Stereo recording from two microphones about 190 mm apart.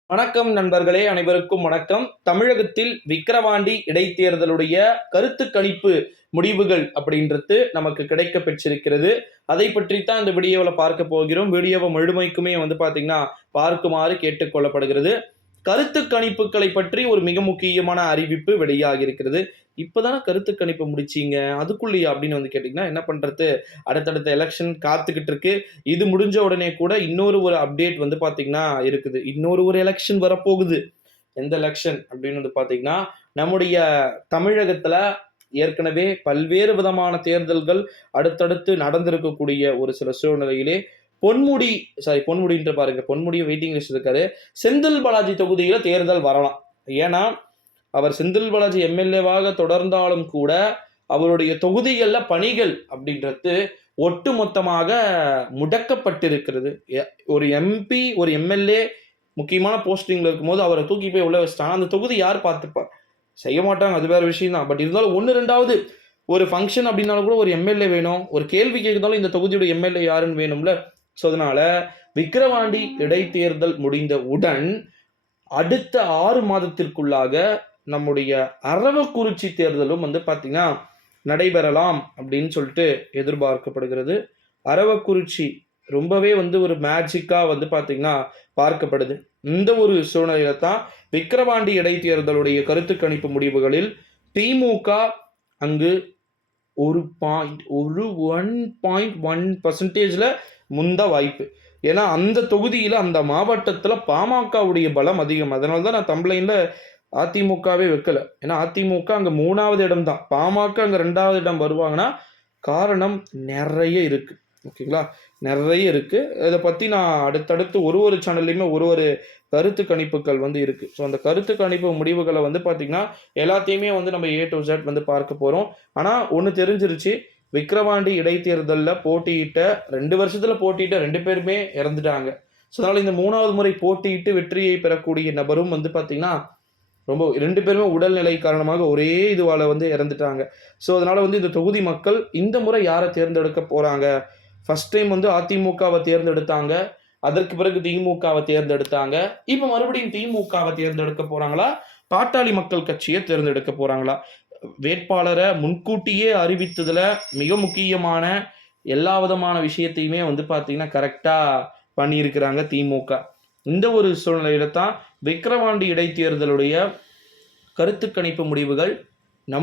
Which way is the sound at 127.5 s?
20° left (ahead or behind).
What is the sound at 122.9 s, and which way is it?
Speech, 30° left (ahead or behind).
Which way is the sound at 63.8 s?
30° left (ahead or behind).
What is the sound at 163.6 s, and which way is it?
Speech, 15° left (ahead or behind).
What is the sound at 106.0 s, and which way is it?
Speech, 25° left (ahead or behind).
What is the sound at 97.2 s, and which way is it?
Speech, 20° left (ahead or behind).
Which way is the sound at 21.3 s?
20° left (ahead or behind).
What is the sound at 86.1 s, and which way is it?
Speech, 20° left (ahead or behind).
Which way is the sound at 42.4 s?
25° left (ahead or behind).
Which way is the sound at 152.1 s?
15° left (ahead or behind).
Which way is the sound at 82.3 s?
25° left (ahead or behind).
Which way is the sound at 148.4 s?
25° left (ahead or behind).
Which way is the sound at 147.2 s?
30° left (ahead or behind).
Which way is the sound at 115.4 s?
25° left (ahead or behind).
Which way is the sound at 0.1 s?
20° left (ahead or behind).